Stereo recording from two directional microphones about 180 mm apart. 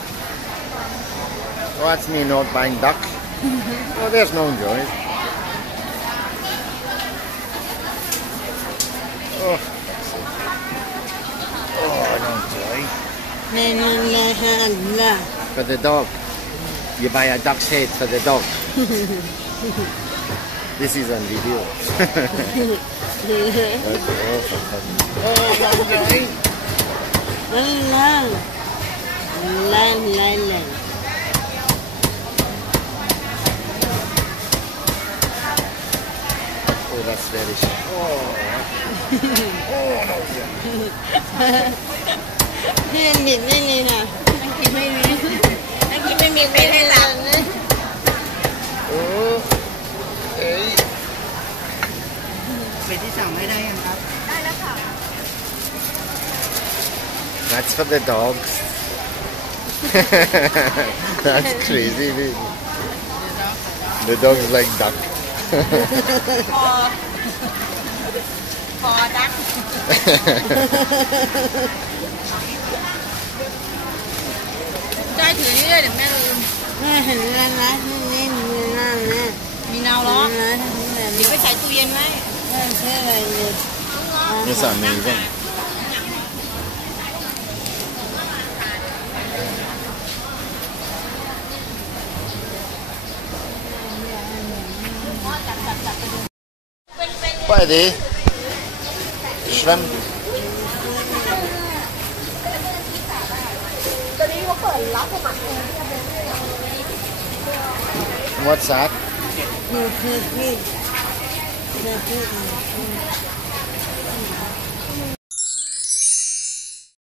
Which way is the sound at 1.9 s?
15° left (ahead or behind).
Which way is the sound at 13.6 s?
45° left (ahead or behind).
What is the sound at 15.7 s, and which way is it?
Speech, 15° left (ahead or behind).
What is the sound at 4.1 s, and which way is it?
Speech, 15° left (ahead or behind).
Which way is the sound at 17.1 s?
15° left (ahead or behind).